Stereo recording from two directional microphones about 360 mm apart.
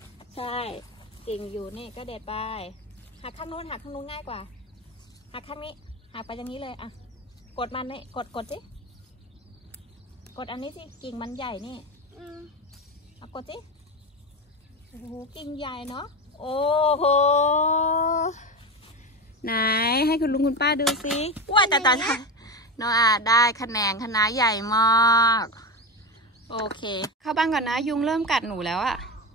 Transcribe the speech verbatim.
ใช่กิ่งอยู่นี่ก็เด็ดไปหักข้างโน้นหักข้างโน้นง่ายกว่าหักข้างนี้หักไปอย่างนี้เลยอ่ะกดมันนี่กดกดสิกดอันนี้สิกิ่งมันใหญ่นี่เอากดสิโอ้โหกิ่งใหญ่เนาะโอ้โหไหนให้คุณลุงคุณป้าดูสิว่าแต่แต่น้องอาได้แขนงคณะใหญ่มากโอเคเข้าบ้านก่อนนะยุงเริ่มกัดหนูแล้วอะ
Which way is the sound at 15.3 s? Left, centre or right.
Centre.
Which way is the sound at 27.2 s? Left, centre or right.
Centre.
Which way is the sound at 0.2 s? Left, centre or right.
Centre.